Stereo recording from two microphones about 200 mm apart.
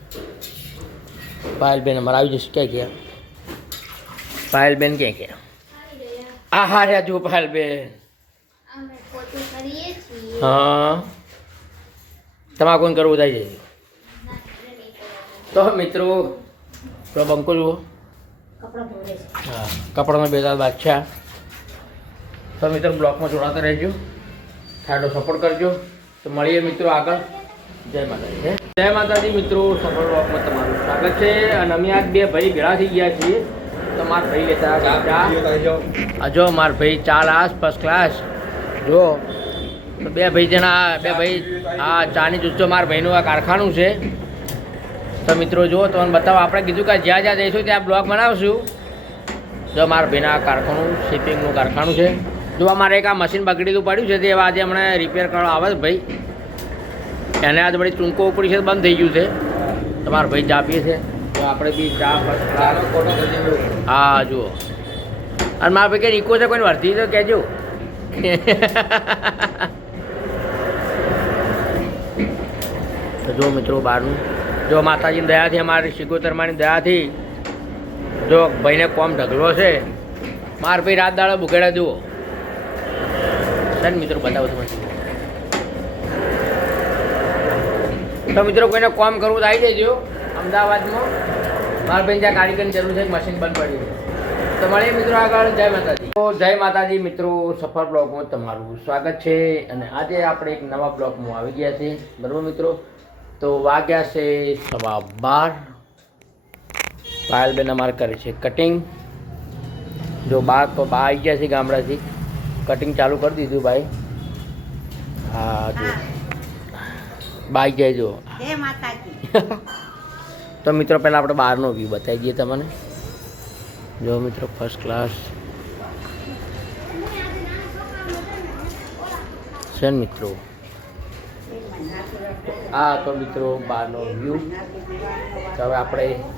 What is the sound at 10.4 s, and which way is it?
Speech, 5° left (ahead or behind).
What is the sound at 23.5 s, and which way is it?
Speech, centre (ahead or behind).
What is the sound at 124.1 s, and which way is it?
A man's voice, 10° left (ahead or behind).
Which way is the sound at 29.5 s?
Centre (ahead or behind).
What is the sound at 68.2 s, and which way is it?
Speech, 5° left (ahead or behind).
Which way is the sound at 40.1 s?
10° left (ahead or behind).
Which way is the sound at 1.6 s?
30° left (ahead or behind).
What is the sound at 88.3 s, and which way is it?
Speech, 10° left (ahead or behind).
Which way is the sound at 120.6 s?
10° left (ahead or behind).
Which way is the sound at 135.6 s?
5° right (ahead or behind).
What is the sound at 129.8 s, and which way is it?
A man's voice, 10° left (ahead or behind).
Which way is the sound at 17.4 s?
10° right (ahead or behind).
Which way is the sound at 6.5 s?
5° left (ahead or behind).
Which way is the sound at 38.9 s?
25° left (ahead or behind).